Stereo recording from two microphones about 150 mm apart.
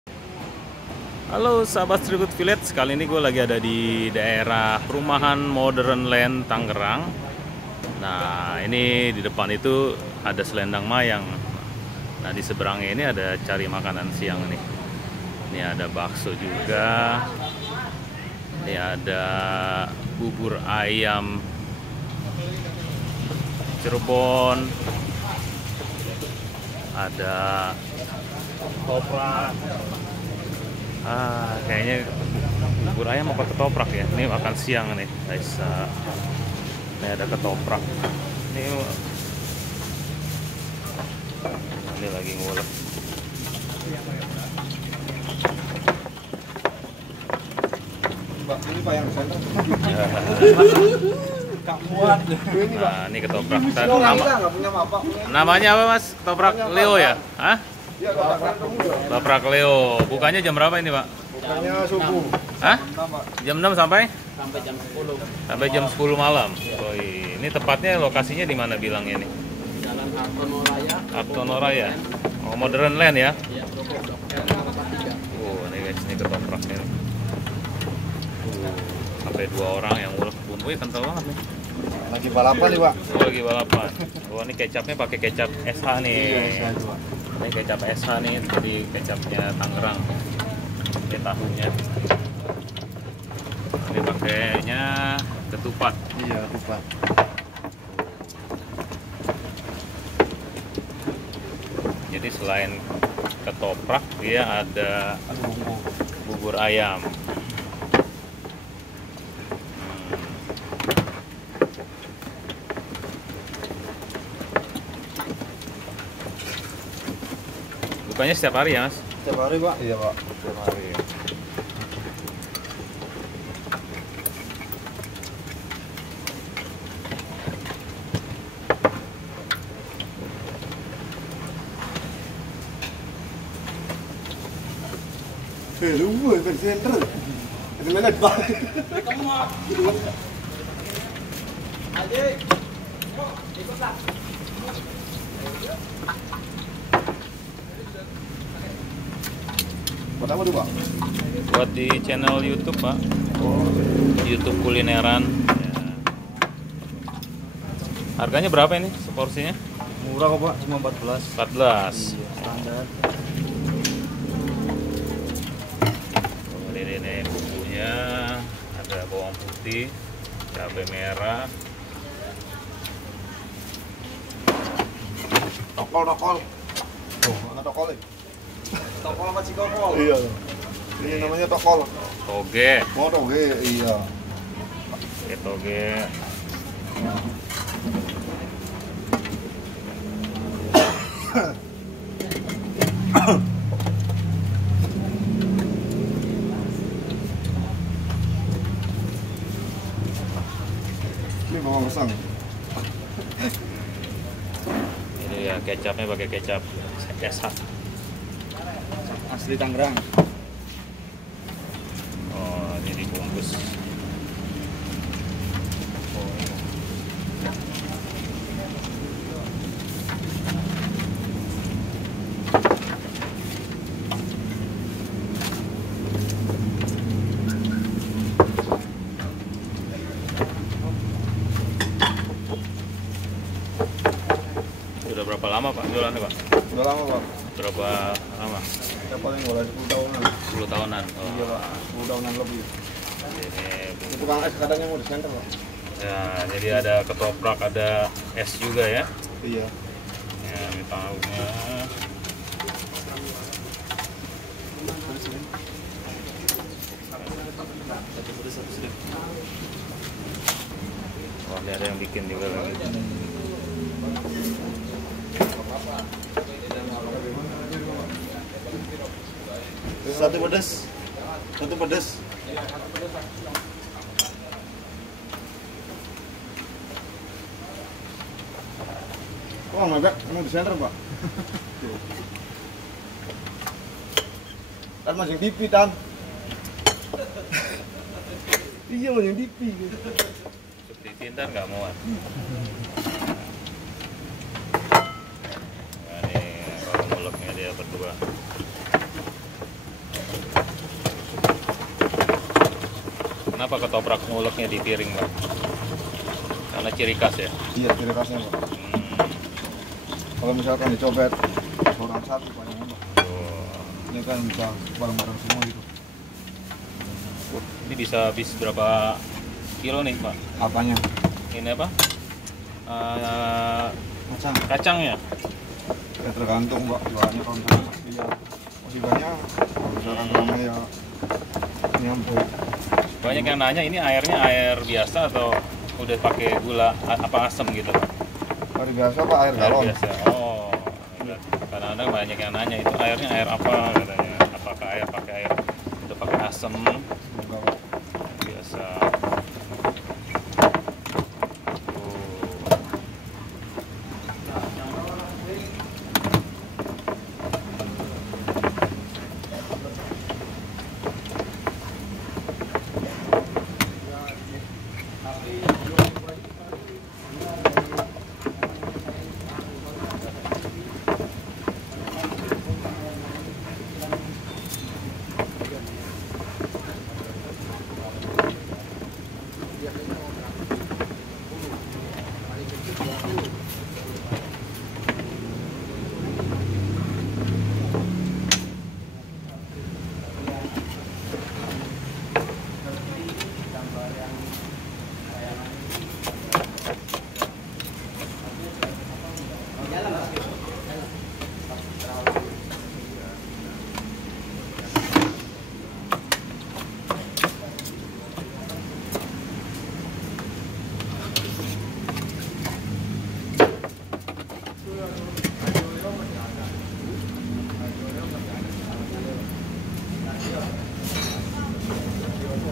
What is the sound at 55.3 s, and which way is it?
Speech, centre (ahead or behind).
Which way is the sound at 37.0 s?
20° left (ahead or behind).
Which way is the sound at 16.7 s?
15° right (ahead or behind).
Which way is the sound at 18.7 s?
5° right (ahead or behind).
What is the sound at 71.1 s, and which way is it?
Cutlery, 5° right (ahead or behind).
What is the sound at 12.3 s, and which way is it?
Speech, 5° right (ahead or behind).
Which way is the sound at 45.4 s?
15° left (ahead or behind).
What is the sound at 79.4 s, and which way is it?
Speech, centre (ahead or behind).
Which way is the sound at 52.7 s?
Centre (ahead or behind).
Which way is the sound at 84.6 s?
5° right (ahead or behind).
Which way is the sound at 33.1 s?
10° left (ahead or behind).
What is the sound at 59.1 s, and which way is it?
Speech, 5° right (ahead or behind).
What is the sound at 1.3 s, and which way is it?
Speech, centre (ahead or behind).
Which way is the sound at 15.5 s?
5° right (ahead or behind).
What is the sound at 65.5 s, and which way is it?
Speech, 5° right (ahead or behind).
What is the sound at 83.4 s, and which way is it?
Cutlery, 5° right (ahead or behind).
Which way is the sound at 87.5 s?
25° left (ahead or behind).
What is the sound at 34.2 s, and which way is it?
Speech, 5° right (ahead or behind).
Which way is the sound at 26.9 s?
15° right (ahead or behind).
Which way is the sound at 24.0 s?
5° right (ahead or behind).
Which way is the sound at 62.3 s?
5° right (ahead or behind).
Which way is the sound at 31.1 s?
10° left (ahead or behind).